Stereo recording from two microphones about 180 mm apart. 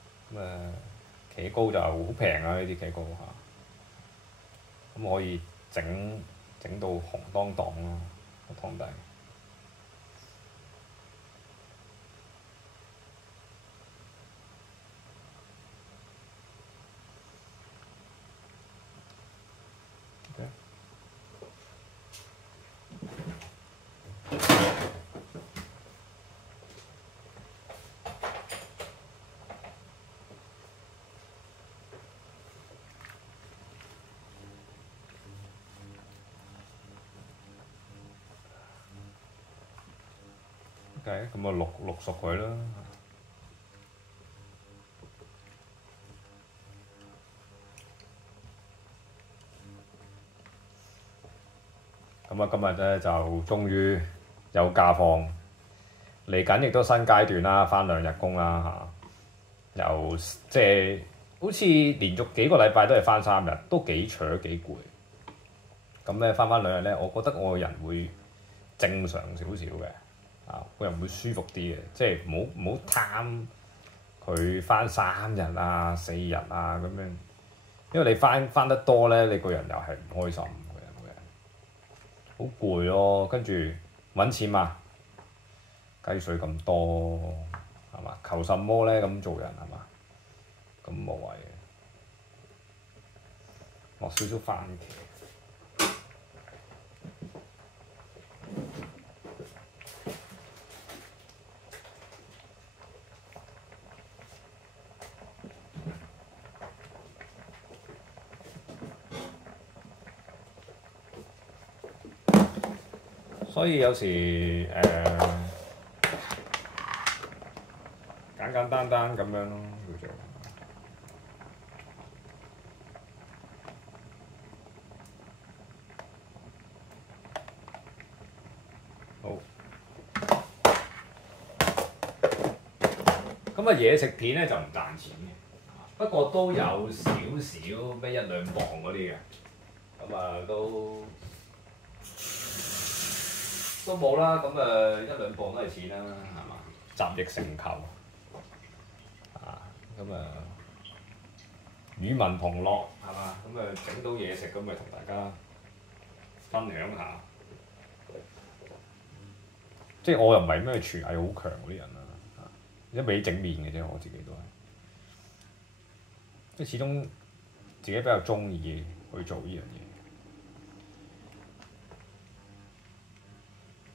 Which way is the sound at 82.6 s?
20° left (ahead or behind).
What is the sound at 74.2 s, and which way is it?
Speech, 20° left (ahead or behind).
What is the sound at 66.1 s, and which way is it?
Speech, 20° left (ahead or behind).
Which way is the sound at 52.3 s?
20° left (ahead or behind).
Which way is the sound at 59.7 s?
25° left (ahead or behind).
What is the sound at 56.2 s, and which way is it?
Speech, 25° left (ahead or behind).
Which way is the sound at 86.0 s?
20° left (ahead or behind).